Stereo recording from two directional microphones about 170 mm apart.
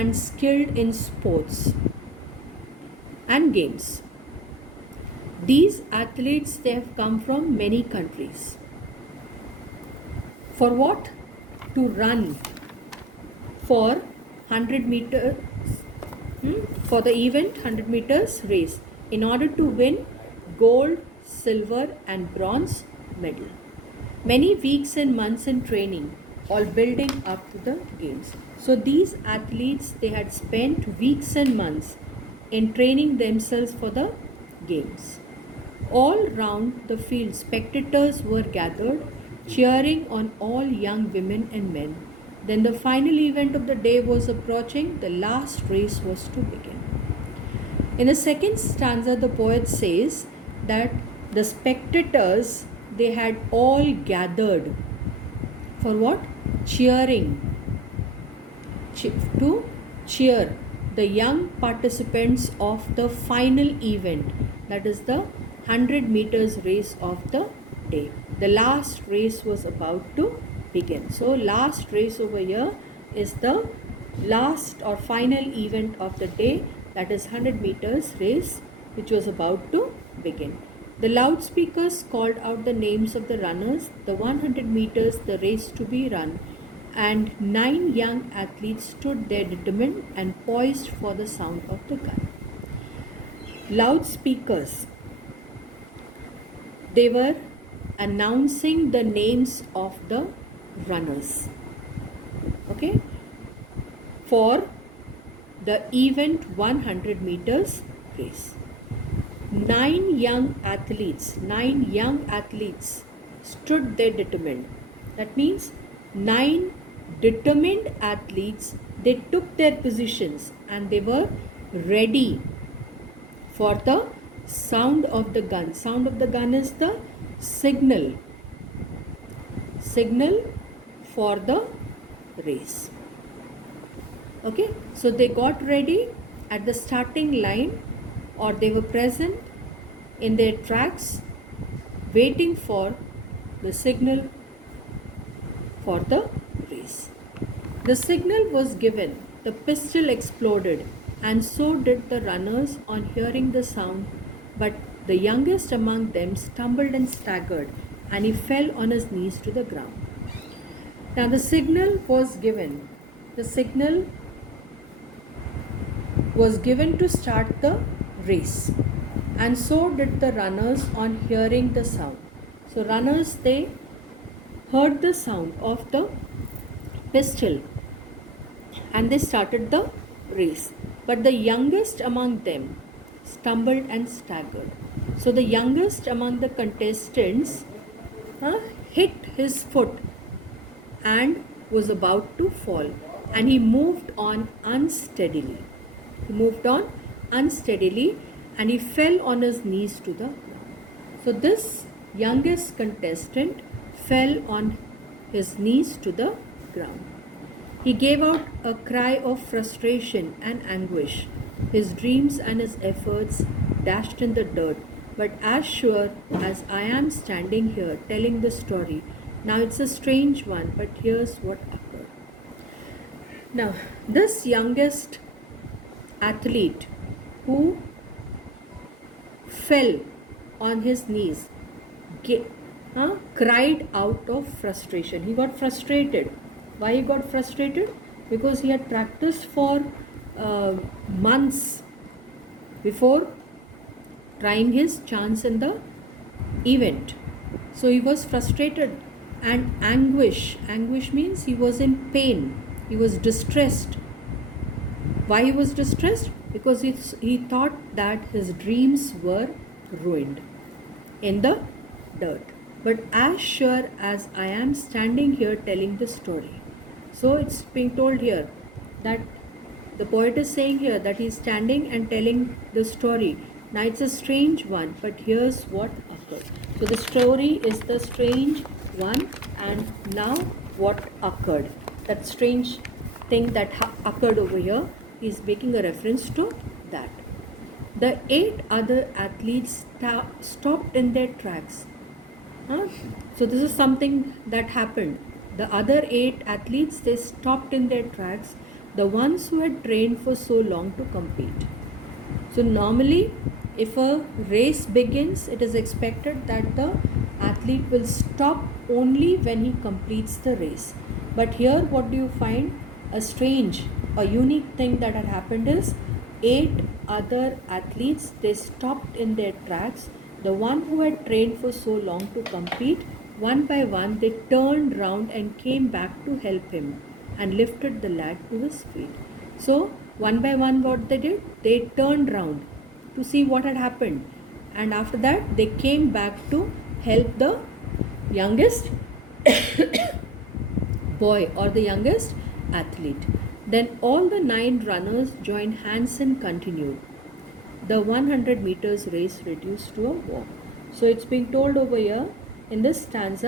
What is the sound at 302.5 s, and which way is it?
Speech, 50° right (ahead or behind).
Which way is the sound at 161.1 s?
50° right (ahead or behind).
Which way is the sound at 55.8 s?
50° right (ahead or behind).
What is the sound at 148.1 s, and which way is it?
A woman's voice, 55° right (ahead or behind).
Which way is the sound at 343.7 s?
50° right (ahead or behind).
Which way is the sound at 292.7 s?
50° right (ahead or behind).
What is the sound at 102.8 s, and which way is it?
A woman's voice, 45° right (ahead or behind).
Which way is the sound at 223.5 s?
60° right (ahead or behind).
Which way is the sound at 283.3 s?
45° right (ahead or behind).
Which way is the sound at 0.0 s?
45° right (ahead or behind).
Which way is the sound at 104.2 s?
45° right (ahead or behind).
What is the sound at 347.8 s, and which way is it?
A woman's voice, 50° right (ahead or behind).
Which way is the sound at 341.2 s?
50° right (ahead or behind).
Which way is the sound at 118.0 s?
45° right (ahead or behind).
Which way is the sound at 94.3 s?
45° right (ahead or behind).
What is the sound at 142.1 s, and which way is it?
A woman's voice, 45° right (ahead or behind).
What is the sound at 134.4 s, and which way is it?
A woman's voice, 50° right (ahead or behind).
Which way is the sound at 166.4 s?
55° right (ahead or behind).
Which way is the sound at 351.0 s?
40° right (ahead or behind).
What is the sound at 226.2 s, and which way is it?
A woman's voice, 50° right (ahead or behind).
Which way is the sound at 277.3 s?
40° right (ahead or behind).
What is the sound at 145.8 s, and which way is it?
A woman's voice, 45° right (ahead or behind).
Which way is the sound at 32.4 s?
45° right (ahead or behind).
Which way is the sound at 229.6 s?
50° right (ahead or behind).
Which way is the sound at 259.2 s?
50° right (ahead or behind).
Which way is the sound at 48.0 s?
50° right (ahead or behind).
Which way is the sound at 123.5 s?
45° right (ahead or behind).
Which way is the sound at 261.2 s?
50° right (ahead or behind).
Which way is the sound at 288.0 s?
45° right (ahead or behind).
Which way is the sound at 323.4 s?
45° right (ahead or behind).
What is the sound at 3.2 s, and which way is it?
A woman's voice, 45° right (ahead or behind).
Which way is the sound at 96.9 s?
45° right (ahead or behind).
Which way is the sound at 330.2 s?
50° right (ahead or behind).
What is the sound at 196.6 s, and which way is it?
A woman's voice, 50° right (ahead or behind).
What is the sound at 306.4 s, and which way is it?
A woman's voice, 50° right (ahead or behind).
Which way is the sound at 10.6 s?
50° right (ahead or behind).